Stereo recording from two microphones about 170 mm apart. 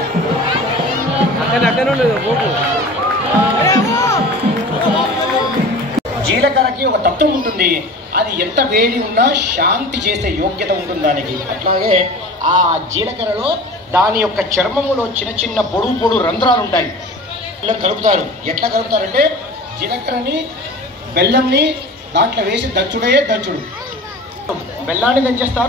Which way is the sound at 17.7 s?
50° right (ahead or behind).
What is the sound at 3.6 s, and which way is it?
Music, 15° left (ahead or behind).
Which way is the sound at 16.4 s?
20° left (ahead or behind).